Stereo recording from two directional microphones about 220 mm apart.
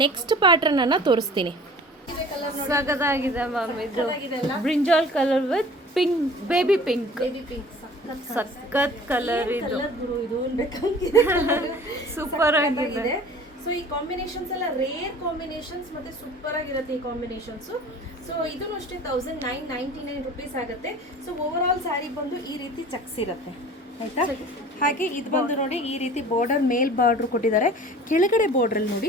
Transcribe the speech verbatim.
Next pattern ಅನ್ನ ತೋರಿಸ್ತೀನಿ. ಸಗದಾಗಿದೆ ma'am, ಇದು brinjal colour with pink, baby pink, ಸಖತ್ ಕಲರ್ ಇದು, ಸೂಪರ್ ಆಗಿದೆ. ಸೊ ಈ ಕಾಂಬಿನೇಷನ್ಸ್ ಎಲ್ಲ ರೇರ್ ಕಾಂಬಿನೇಷನ್ಸ್ ಮತ್ತೆ ಸೂಪರ್ ಆಗಿರುತ್ತೆ ಈ ಕಾಂಬಿನೇಷನ್ಸ್. ಸೊ ಇದನ್ನು ಅಷ್ಟೇ thousand nine ninety nine rupees ಆಗುತ್ತೆ. ಸೊ ಓವರ್ ಆಲ್ ಸ್ಯಾರಿ ಬಂದು ಈ ರೀತಿ ಚೆಕ್ಸ್ ಇರುತ್ತೆ ಆಯ್ತಾ. ಹಾಗೆ ಇದು ಬಂದು ನೋಡಿ ಈ ರೀತಿ ಬಾರ್ಡರ್ ಮೇಲ್ ಬಾರ್ಡರ್ ಕೊಟ್ಟಿದ್ದಾರೆ, ಕೆಳಗಡೆ ಬಾರ್ಡ್ರಲ್ಲಿ ನೋಡಿ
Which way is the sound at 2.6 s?
15° right (ahead or behind).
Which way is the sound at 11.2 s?
10° right (ahead or behind).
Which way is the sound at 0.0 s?
20° right (ahead or behind).